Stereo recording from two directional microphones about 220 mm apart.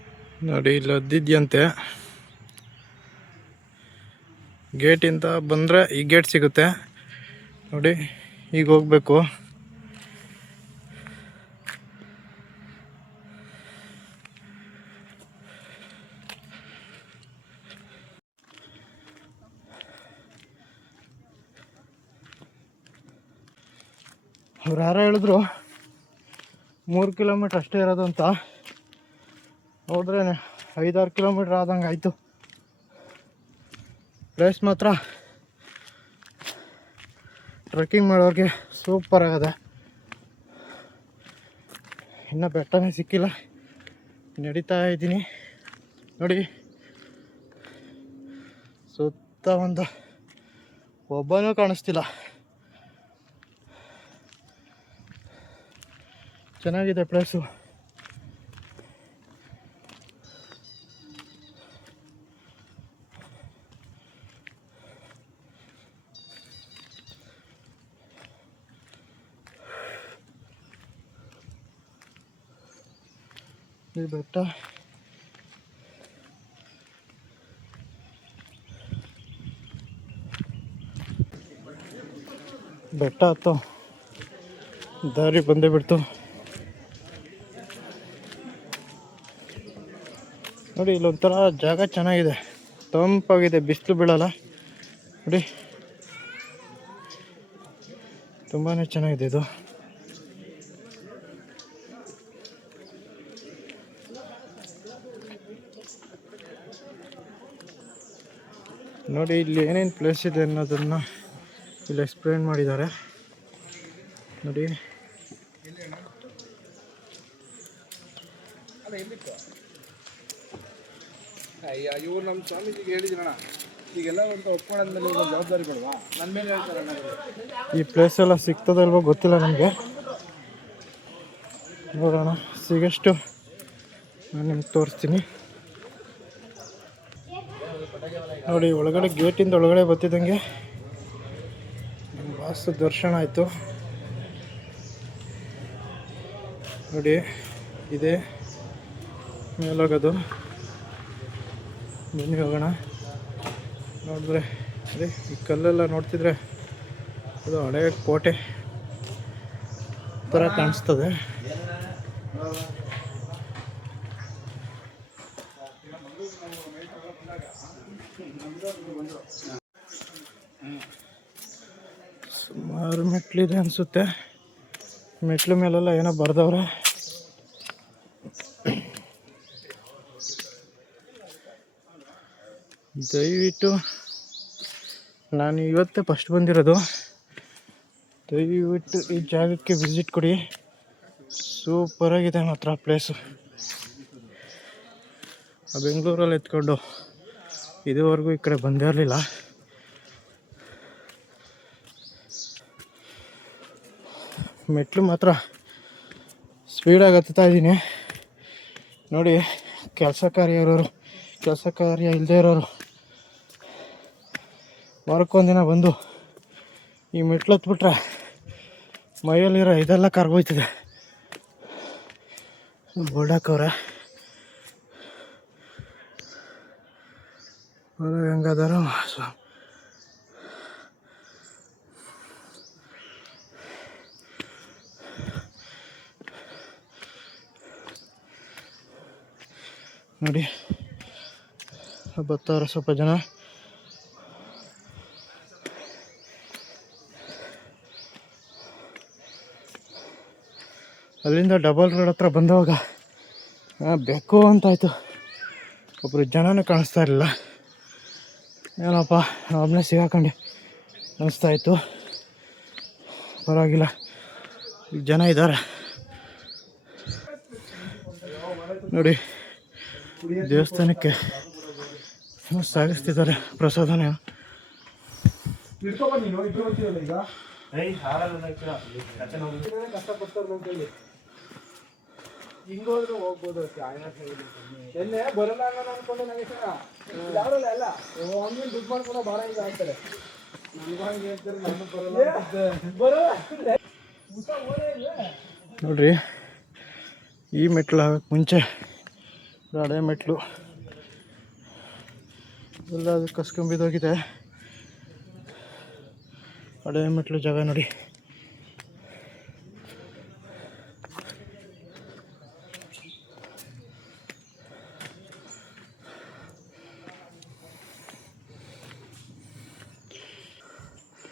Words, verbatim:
ನೋಡಿ ಇಲ್ಲಿ ಹದ್ದಿದ್ಯಂತೆ. ಗೇಟಿಂದ ಬಂದರೆ ಈ ಗೇಟ್ ಸಿಗುತ್ತೆ ನೋಡಿ. ಈಗ ಹೋಗಬೇಕು. ಅವ್ರು ಯಾರೋ ಹೇಳಿದ್ರು ಮೂರು ಕಿಲೋಮೀಟ್ರ್ ಅಷ್ಟೇ ಇರೋದು ಅಂತ. ಹೋದ್ರೆ ಐದಾರು ಕಿಲೋಮೀಟ್ರ್ ಆದಂಗೆ ಆಯಿತು. ಪ್ಲೇಸ್ ಮಾತ್ರ ಟ್ರೆಕ್ಕಿಂಗ್ ಮಾಡೋರಿಗೆ ಸೂಪರ್ ಆಗದೆ. ಇನ್ನೂ ಬೆಟ್ಟನೇ ಸಿಕ್ಕಿಲ್ಲ, ನಡೀತಾ ಇದ್ದೀನಿ ನೋಡಿ. ಸುತ್ತ ಒಂದು ಒಬ್ಬನೂ ಕಾಣಿಸ್ತಿಲ್ಲ. ಚೆನ್ನಾಗಿದೆ ಪ್ಲೇಸು. ಈ ಬೆಟ್ಟ ಬೆಟ್ಟ ಹತ್ತೋ ದಾರಿ ಬಂದೇ ಬಿಡ್ತು ನೋಡಿ. ಇಲ್ಲೊಂಥರ ಜಾಗ ಚೆನ್ನಾಗಿದೆ, ತಂಪಾಗಿದೆ, ಬಿಸಿಲು ಬೀಳಲ್ಲ ನೋಡಿ. ತುಂಬಾ ಚೆನ್ನಾಗಿದೆ ಇದು. ನೋಡಿ ಇಲ್ಲಿ ಏನೇನು ಪ್ಲೇಸ್ ಇದೆ ಅನ್ನೋದನ್ನು ಇಲ್ಲಿ ಎಕ್ಸ್ಪ್ಲೇನ್ ಮಾಡಿದ್ದಾರೆ ನೋಡಿ. ಇವ್ರು ನಮ್ಮ ಸ್ವಾಮೀಜಿಗೆ ಹೇಳಿದ್ರಣ್ಣ, ಈಗೆಲ್ಲ ಒಂದು ಒಪ್ಕೊಂಡಾದ್ಮೇಲೆ ಜವಾಬ್ದಾರಿಗಳು ನನ್ನ ಮೇಲೆ ಹೇಳ್ತಾರಣ್ಣ. ಈ ಪ್ಲೇಸ್ ಎಲ್ಲ ಸಿಗ್ತದಲ್ವೋ ಗೊತ್ತಿಲ್ಲ ನನಗೆ, ನೋಡೋಣ. ಸಿಗಷ್ಟು ನಾನು ನಿಮ್ಗೆ ತೋರಿಸ್ತೀನಿ ನೋಡಿ. ಒಳಗಡೆ ಗೇಟಿಂದ ಒಳಗಡೆ ಬರ್ತಿದ್ದಂಗೆ ಬಾಸ್ ದರ್ಶನ ಆಯಿತು ನೋಡಿ. ಇದೆ ಮೇಲೋಗೋದು, ಬನ್ನಿ ಹೋಗೋಣ. ನೋಡಿದ್ರೆ ಅದೇ ಈ ಕಲ್ಲೆಲ್ಲ ನೋಡ್ತಿದ್ರೆ ಅದು ಹಳೆಯ ಕೋಟೆ ಥರ ಕಾಣಿಸ್ತದೆ. ಸುಮಾರು ಮೆಟ್ಲಿದೆ ಅನಿಸುತ್ತೆ. ಮೆಟ್ಲು ಮೇಲೆಲ್ಲ ಏನೋ ಬರ್ದವ್ರೆ. ದಯವಿಟ್ಟು ನಾನು ಇವತ್ತೇ ಫಸ್ಟ್ ಬಂದಿರೋದು, ದಯವಿಟ್ಟು ಈ ಜಾಗಕ್ಕೆ ವಿಸಿಟ್ ಕೊಡಿ. ಸೂಪರಾಗಿದೆ ಮಾತ್ರ ಪ್ಲೇಸು. ಬೆಂಗಳೂರಲ್ಲಿ ಎತ್ಕೊಂಡು ಇದುವರೆಗೂ ಈ ಕಡೆ ಬಂದೇ ಇರಲಿಲ್ಲ. ಮೆಟ್ಲು ಮಾತ್ರ ಸ್ಪೀಡಾಗಿ ಹತ್ತುತ್ತಾ ಇದ್ದೀನಿ ನೋಡಿ. ಕೆಲಸ ಕಾರ್ಯ ಇರೋರು, ಕೆಲಸ ಕಾರ್ಯ ಇಲ್ಲದೆ ಇರೋರು ವಾರಕ್ಕೊಂದಿನ ಬಂದು ಈ ಮೆಟ್ಲು ಹತ್ಬಿಟ್ರೆ ಮೈಯಲ್ಲಿರೋ ಇದೆಲ್ಲ ಕರ್ಗೋಯ್ತದೆ. ಬೋರ್ಡ್ ಹಾಕವ್ರೆ ಗಂಗಾಧರ ಸ್ವಾಮಿ. ನೋಡಿ ಬರ್ತಾವ್ರೆ ಸ್ವಲ್ಪ ಜನ. ಅಲ್ಲಿಂದ ಡಬಲ್ ರೋಡ್ ಹತ್ರ ಬಂದವಾಗ ಬೇಕು ಅಂತಾಯಿತು. ಒಬ್ಬರು ಜನನೂ ಕಾಣಿಸ್ತಾ ಇರಲಿಲ್ಲ. ಏನಪ್ಪ ಒಬ್ಬನೇ ಸಿಗಾಕೊಂಡೆ ಅನಿಸ್ತಾಯಿತ್ತು. ಪರವಾಗಿಲ್ಲ, ಜನ ಇದ್ದಾರೆ ನೋಡಿ. ದೇವಸ್ಥಾನಕ್ಕೆ ಸಾಗಿಸ್ತಿದ್ದಾರೆ ಪ್ರಸಾದನ. ಹಿಂಗೋದ್ರು ಹೋಗ್ಬೋದು. ಎನ್ನೆ ಬರಲ್ಲ ಅನ್ನೋದು ಅನ್ಕೊಂಡು ನನಗೆ ಯಾವ್ದಲ್ಲ ಎಲ್ಲ ಹಂಗೆ ದುಡ್ಡು ಮಾಡ್ಕೊಂಡು ಭಾಳ ಈಗ ಆಗ್ತಾರೆ. ನನಗೂ ಹಂಗೆ ಹೇಳ್ತಾರೆ, ನಾನು ಬರಲ್ಲ ಬರಲ್ಲ ನೋಡ್ರಿ. ಈ ಮೆಟ್ಲು ಆಗಕ್ಕೆ ಮುಂಚೆ ಹಳೆ ಮೆಟ್ಲು ಎಲ್ಲ ಅದು ಕಸ್ಕೊಂಬಿದೋಗಿದೆ. ಹಳೆ ಮೆಟ್ಲು ಜಾಗ ನೋಡಿ.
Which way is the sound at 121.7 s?
45° right (ahead or behind).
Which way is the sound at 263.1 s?
15° left (ahead or behind).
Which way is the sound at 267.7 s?
5° left (ahead or behind).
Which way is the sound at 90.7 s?
10° left (ahead or behind).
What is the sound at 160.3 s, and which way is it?
Speech, centre (ahead or behind).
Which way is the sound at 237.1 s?
5° left (ahead or behind).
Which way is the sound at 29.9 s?
10° left (ahead or behind).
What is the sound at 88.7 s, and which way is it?
Crowd, 5° right (ahead or behind).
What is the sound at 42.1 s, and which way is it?
Speech, 15° left (ahead or behind).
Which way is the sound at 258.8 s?
10° left (ahead or behind).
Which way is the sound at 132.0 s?
15° left (ahead or behind).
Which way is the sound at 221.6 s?
15° left (ahead or behind).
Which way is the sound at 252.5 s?
10° left (ahead or behind).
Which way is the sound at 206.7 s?
25° left (ahead or behind).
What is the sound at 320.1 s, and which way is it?
Music, centre (ahead or behind).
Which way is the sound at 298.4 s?
Centre (ahead or behind).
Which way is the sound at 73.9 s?
Centre (ahead or behind).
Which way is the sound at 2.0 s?
15° right (ahead or behind).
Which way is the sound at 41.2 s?
5° right (ahead or behind).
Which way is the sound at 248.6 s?
15° left (ahead or behind).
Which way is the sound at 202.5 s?
5° right (ahead or behind).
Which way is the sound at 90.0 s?
10° right (ahead or behind).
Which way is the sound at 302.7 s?
Centre (ahead or behind).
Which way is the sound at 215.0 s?
25° left (ahead or behind).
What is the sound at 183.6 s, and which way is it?
Chirp, 5° left (ahead or behind).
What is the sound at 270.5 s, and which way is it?
Speech, 10° left (ahead or behind).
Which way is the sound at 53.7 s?
Centre (ahead or behind).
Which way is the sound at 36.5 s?
15° left (ahead or behind).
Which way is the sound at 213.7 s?
25° left (ahead or behind).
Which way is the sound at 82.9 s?
15° left (ahead or behind).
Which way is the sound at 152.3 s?
10° left (ahead or behind).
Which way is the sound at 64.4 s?
5° left (ahead or behind).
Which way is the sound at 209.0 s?
20° left (ahead or behind).